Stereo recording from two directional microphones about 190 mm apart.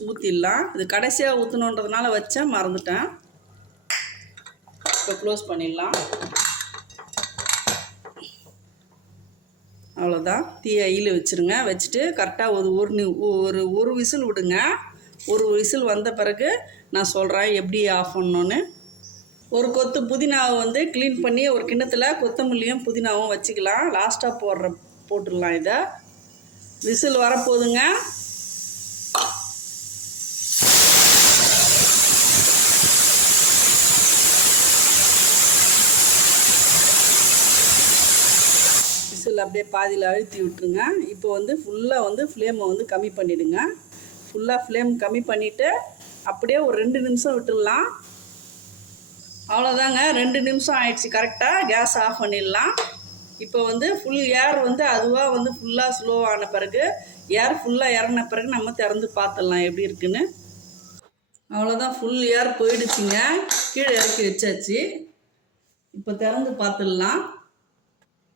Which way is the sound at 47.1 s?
45° right (ahead or behind).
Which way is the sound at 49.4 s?
50° right (ahead or behind).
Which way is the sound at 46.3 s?
50° right (ahead or behind).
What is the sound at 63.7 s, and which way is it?
A woman's voice, 60° right (ahead or behind).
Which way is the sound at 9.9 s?
50° right (ahead or behind).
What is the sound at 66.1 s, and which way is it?
A woman's voice, 55° right (ahead or behind).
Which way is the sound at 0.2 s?
50° right (ahead or behind).